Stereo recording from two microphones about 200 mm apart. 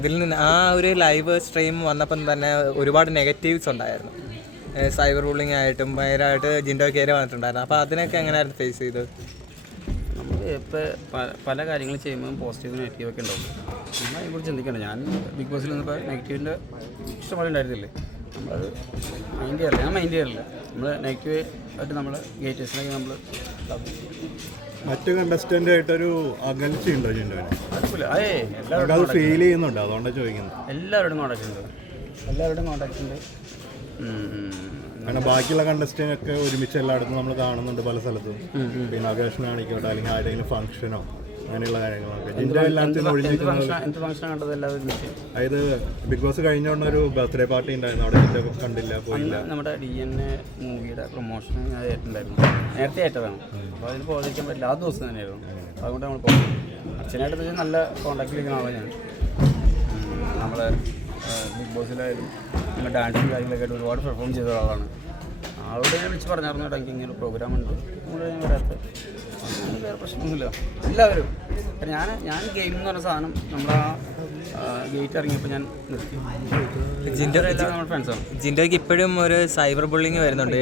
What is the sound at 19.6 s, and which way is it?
Speech, 5° right (ahead or behind).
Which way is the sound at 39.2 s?
50° right (ahead or behind).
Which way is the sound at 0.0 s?
30° left (ahead or behind).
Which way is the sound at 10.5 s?
5° right (ahead or behind).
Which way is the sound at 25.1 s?
50° right (ahead or behind).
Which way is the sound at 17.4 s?
10° right (ahead or behind).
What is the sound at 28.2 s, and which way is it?
A man's voice, 5° right (ahead or behind).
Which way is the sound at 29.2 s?
50° right (ahead or behind).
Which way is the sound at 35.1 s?
55° right (ahead or behind).